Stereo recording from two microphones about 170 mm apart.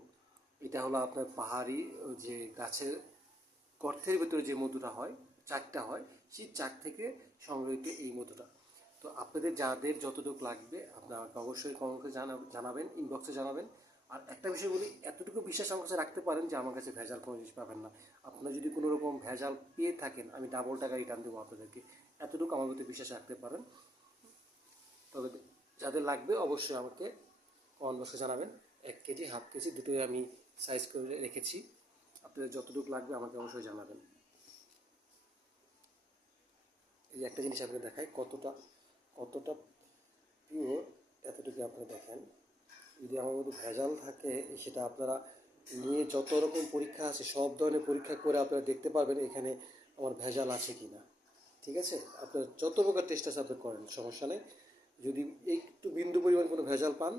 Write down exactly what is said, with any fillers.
এটা হলো আপনার পাহাড়ি যে গাছের গর্তের ভেতরে যে মধুটা হয়, চাকটা হয়, সেই চাক থেকে সংগৃহীত এই মধুটা। তো আপনাদের যাদের যতটুকু লাগবে আপনারা অবশ্যই কমেন্টে জানাবেন, ইনবক্সে জানাবেন। আর একটা বিষয় বলি, এতটুকু বিশ্বাস আমার কাছে রাখতে পারেন যে আমার কাছে ভেজাল কোনো জিনিস পাবেন না। আপনারা যদি কোনো রকম ভেজাল পেয়ে থাকেন আমি ডাবল টাকা রিটার্ন দেবো আপনাদেরকে, এতটুকু আমার প্রতি বিশ্বাস রাখতে পারেন। তবে যাদের লাগবে অবশ্যই আমাকে কমেন্ট বক্সে জানাবেন। এক কেজি হাফ কেজি দুটোই আমি সাইজ করে রেখেছি, আপনাদের যতটুকু লাগবে আমাকে অবশ্যই জানাবেন। এই একটা জিনিস আপনাকে দেখায় কতটা কতটা পিওর, এতটুকু আপনি দেখেন। যদি আমার মধ্যে ভেজাল থাকে সেটা আপনারা নিয়ে যত রকম পরীক্ষা আছে সব ধরনের পরীক্ষা করে আপনারা দেখতে পারবেন এখানে আমার ভেজাল আছে কি না। ঠিক আছে, আপনার যত প্রকার টেস্ট আছে আপনি করেন, সমস্যা নেই। যদি একটু বিন্দু পরিমাণ কোনো ভেজাল পান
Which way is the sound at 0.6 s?
15° right (ahead or behind).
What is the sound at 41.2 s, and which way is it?
A man's voice, 15° right (ahead or behind).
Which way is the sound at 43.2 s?
15° right (ahead or behind).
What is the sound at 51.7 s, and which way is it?
A man's voice, 20° right (ahead or behind).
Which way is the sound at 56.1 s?
25° right (ahead or behind).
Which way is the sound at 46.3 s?
15° right (ahead or behind).